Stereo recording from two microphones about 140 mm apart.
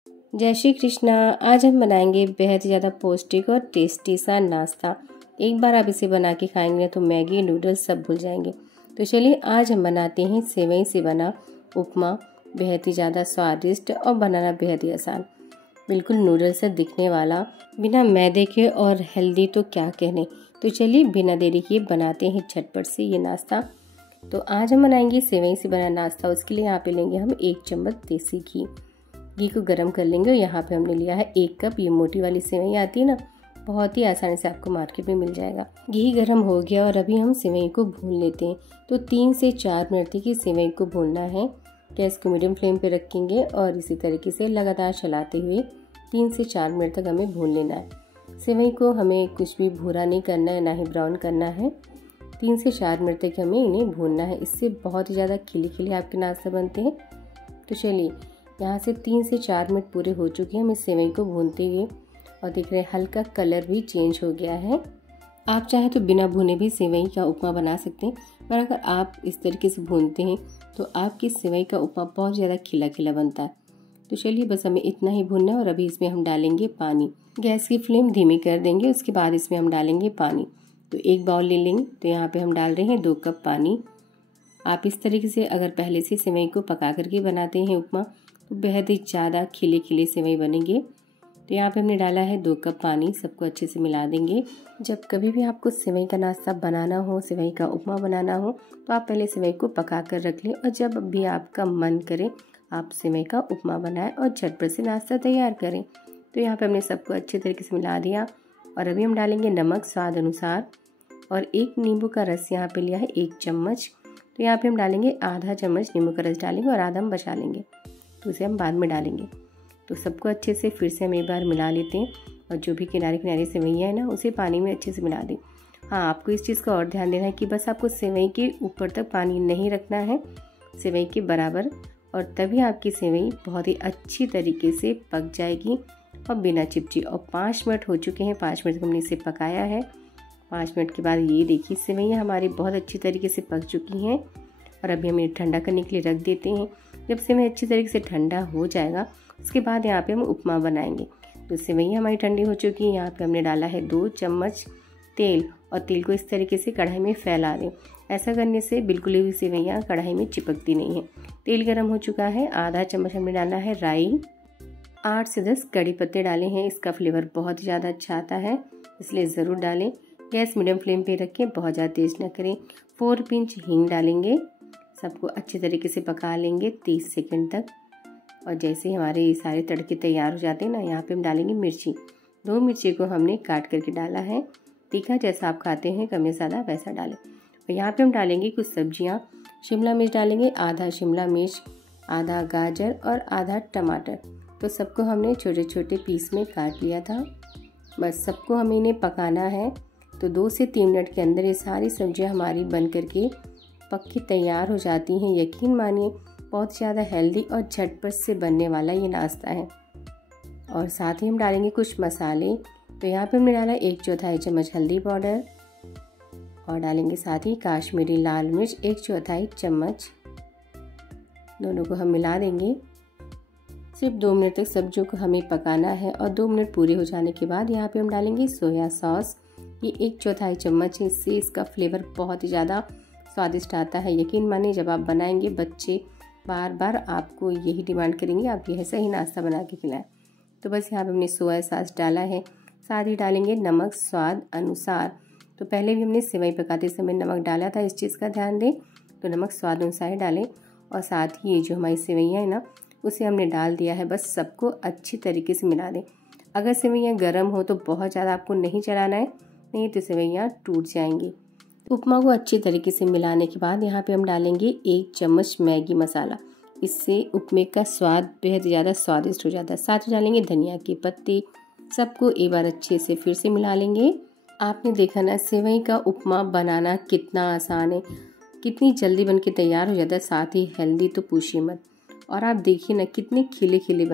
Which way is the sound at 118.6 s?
20° left (ahead or behind).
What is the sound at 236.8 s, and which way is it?
A woman's voice, 25° left (ahead or behind).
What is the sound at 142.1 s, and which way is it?
Speech, 15° left (ahead or behind).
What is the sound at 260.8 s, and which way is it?
Speech, 20° left (ahead or behind).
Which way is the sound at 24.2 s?
30° left (ahead or behind).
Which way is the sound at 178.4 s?
20° left (ahead or behind).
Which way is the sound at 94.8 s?
30° left (ahead or behind).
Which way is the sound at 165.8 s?
15° left (ahead or behind).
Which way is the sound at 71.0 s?
40° left (ahead or behind).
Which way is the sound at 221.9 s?
25° left (ahead or behind).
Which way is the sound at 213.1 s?
25° left (ahead or behind).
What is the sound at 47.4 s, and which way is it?
A woman's voice, 30° left (ahead or behind).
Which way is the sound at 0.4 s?
45° left (ahead or behind).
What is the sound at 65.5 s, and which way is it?
A woman's voice, 45° left (ahead or behind).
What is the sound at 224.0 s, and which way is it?
A woman's voice, 35° left (ahead or behind).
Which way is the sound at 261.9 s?
40° left (ahead or behind).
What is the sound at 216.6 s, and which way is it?
A woman's voice, 25° left (ahead or behind).